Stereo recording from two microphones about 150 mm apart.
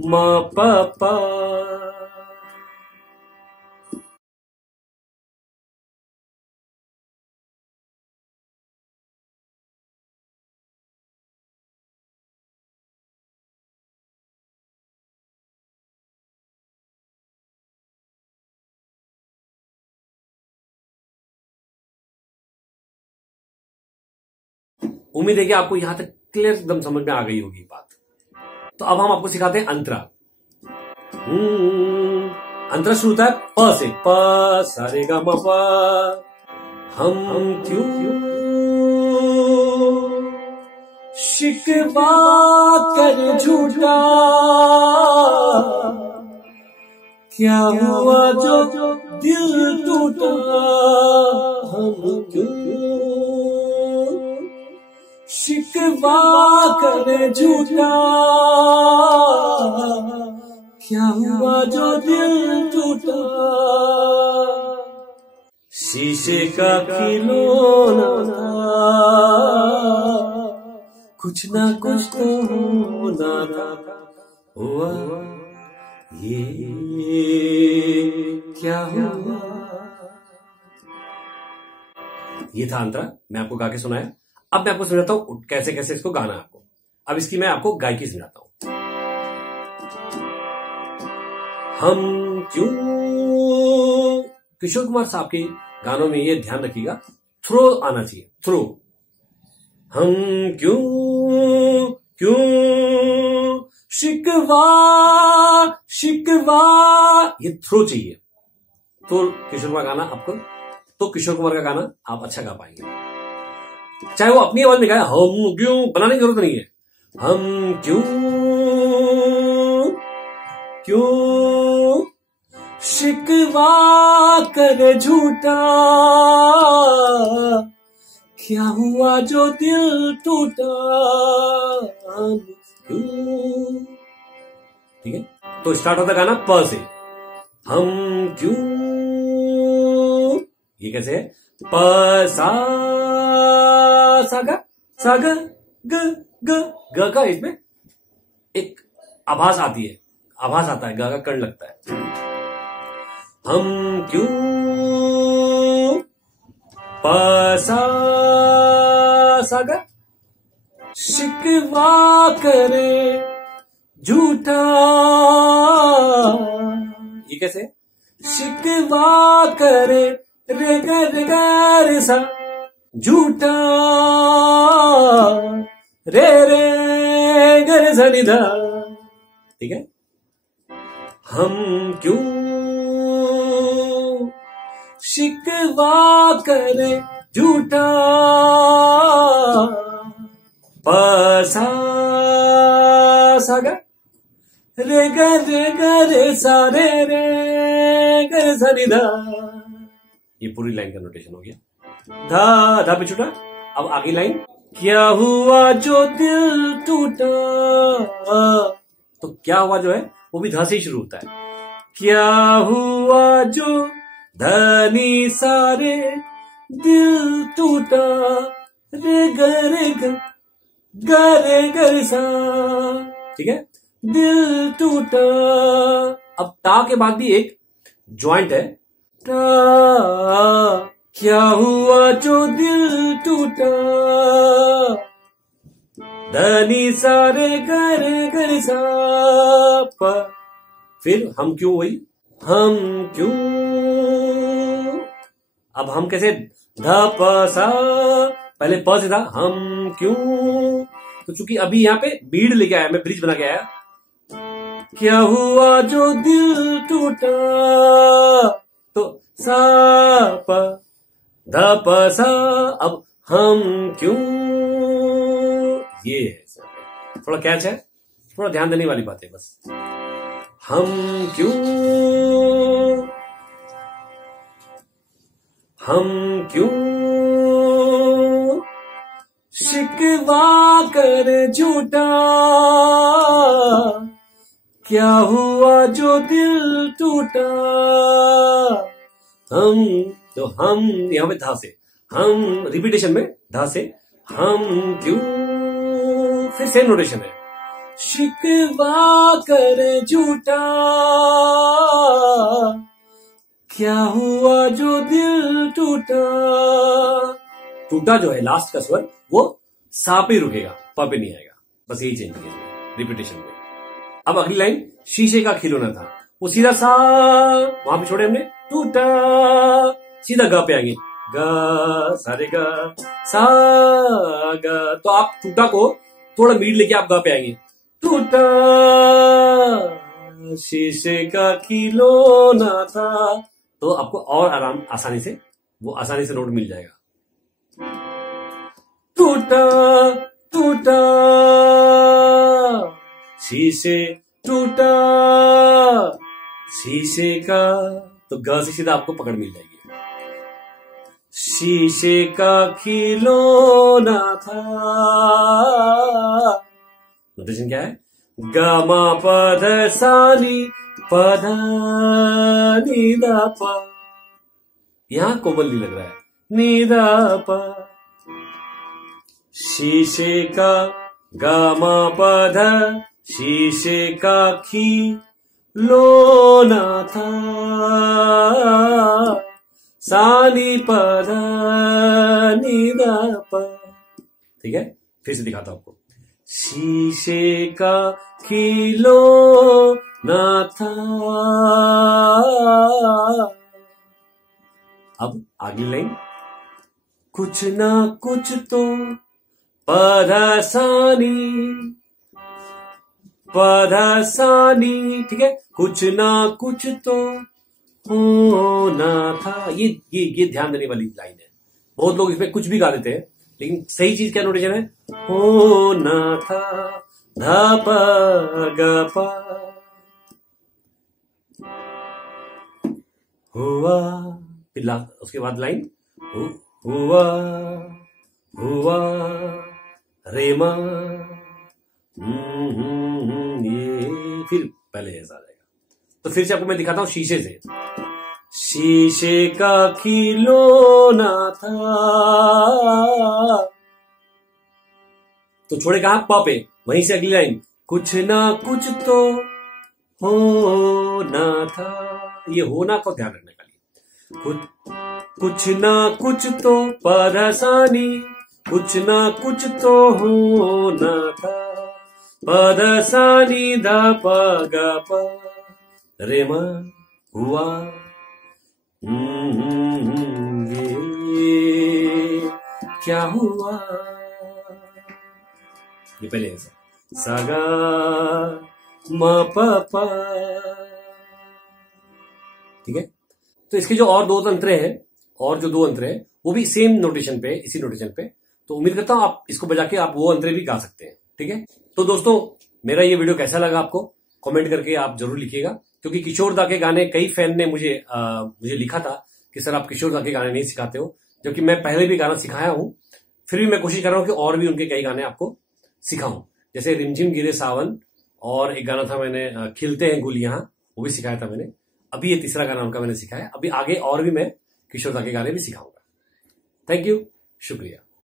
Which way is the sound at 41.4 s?
10° left (ahead or behind).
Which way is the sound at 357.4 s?
20° left (ahead or behind).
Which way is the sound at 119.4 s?
20° left (ahead or behind).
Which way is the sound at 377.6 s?
20° left (ahead or behind).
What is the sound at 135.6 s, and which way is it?
Music, 15° left (ahead or behind).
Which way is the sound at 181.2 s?
15° left (ahead or behind).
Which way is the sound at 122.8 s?
20° left (ahead or behind).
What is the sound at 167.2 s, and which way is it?
Music, 20° left (ahead or behind).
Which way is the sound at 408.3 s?
10° left (ahead or behind).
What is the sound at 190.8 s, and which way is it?
Mantra, 15° left (ahead or behind).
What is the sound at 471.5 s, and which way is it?
Mantra, 15° left (ahead or behind).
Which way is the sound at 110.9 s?
15° left (ahead or behind).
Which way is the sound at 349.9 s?
50° right (ahead or behind).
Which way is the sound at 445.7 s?
15° left (ahead or behind).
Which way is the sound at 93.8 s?
20° left (ahead or behind).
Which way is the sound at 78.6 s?
20° left (ahead or behind).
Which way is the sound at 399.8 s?
15° left (ahead or behind).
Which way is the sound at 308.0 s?
15° left (ahead or behind).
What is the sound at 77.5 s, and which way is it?
Mantra, 20° left (ahead or behind).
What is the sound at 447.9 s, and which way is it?
Mantra, 10° left (ahead or behind).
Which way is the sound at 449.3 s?
55° right (ahead or behind).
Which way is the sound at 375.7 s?
20° left (ahead or behind).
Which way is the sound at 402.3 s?
55° right (ahead or behind).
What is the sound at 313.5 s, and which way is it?
Music, 45° right (ahead or behind).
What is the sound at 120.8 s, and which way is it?
Mantra, 20° left (ahead or behind).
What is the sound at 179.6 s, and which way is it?
Speech, 10° left (ahead or behind).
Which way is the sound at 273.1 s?
45° right (ahead or behind).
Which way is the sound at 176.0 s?
15° left (ahead or behind).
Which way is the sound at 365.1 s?
10° left (ahead or behind).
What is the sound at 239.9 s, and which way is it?
Speech, 20° left (ahead or behind).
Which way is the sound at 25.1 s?
10° left (ahead or behind).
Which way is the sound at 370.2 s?
20° left (ahead or behind).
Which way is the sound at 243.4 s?
50° right (ahead or behind).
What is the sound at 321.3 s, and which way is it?
Mantra, 15° left (ahead or behind).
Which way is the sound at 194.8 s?
15° left (ahead or behind).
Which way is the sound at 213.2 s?
15° left (ahead or behind).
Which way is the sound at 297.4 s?
45° right (ahead or behind).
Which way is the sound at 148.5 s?
10° left (ahead or behind).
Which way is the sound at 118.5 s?
15° left (ahead or behind).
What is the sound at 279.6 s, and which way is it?
Music, 15° left (ahead or behind).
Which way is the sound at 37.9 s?
45° right (ahead or behind).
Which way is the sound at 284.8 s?
15° left (ahead or behind).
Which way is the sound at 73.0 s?
20° left (ahead or behind).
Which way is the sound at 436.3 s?
15° left (ahead or behind).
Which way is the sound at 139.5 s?
15° left (ahead or behind).